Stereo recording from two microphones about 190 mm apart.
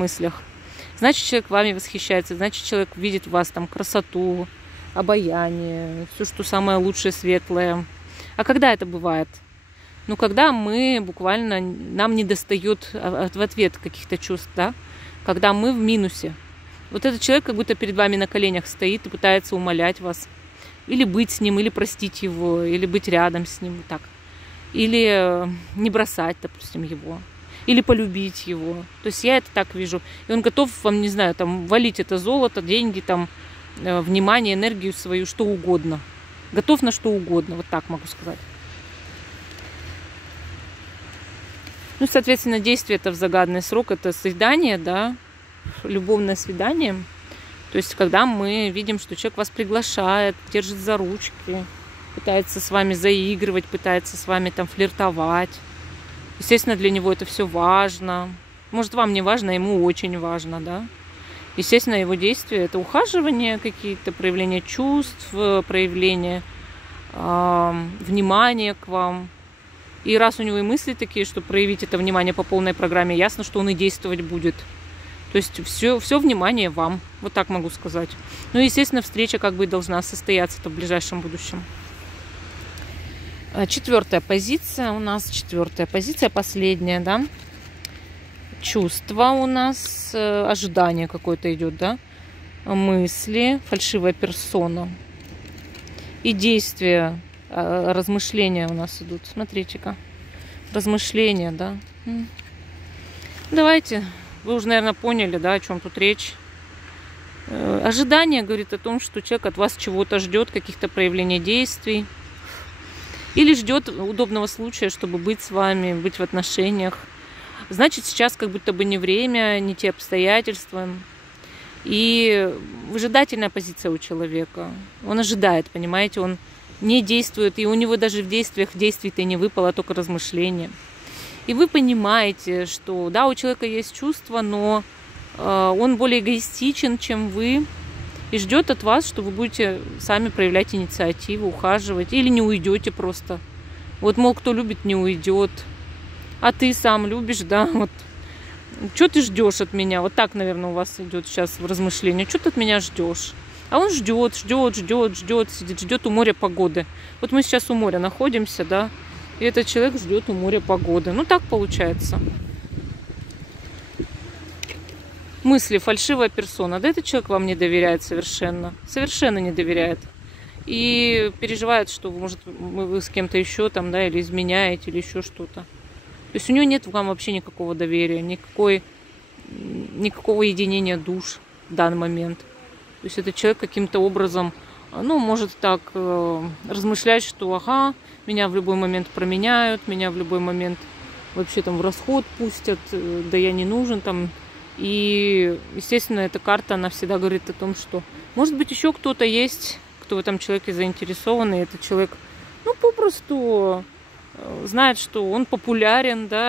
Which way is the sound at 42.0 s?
10° left (ahead or behind).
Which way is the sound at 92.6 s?
Centre (ahead or behind).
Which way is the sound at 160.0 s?
25° left (ahead or behind).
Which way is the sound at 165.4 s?
Centre (ahead or behind).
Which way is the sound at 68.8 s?
Centre (ahead or behind).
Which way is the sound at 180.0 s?
Centre (ahead or behind).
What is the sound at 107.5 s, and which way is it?
Speech, centre (ahead or behind).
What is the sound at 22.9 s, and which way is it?
Speech, centre (ahead or behind).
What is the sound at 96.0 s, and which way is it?
Speech, centre (ahead or behind).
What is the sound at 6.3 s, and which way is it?
Speech, centre (ahead or behind).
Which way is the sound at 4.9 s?
20° right (ahead or behind).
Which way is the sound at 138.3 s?
5° left (ahead or behind).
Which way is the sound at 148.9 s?
Centre (ahead or behind).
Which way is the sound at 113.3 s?
Centre (ahead or behind).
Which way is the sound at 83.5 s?
Centre (ahead or behind).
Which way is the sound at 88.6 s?
Centre (ahead or behind).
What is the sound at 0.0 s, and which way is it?
Speech, centre (ahead or behind).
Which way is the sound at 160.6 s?
5° left (ahead or behind).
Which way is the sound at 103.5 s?
Centre (ahead or behind).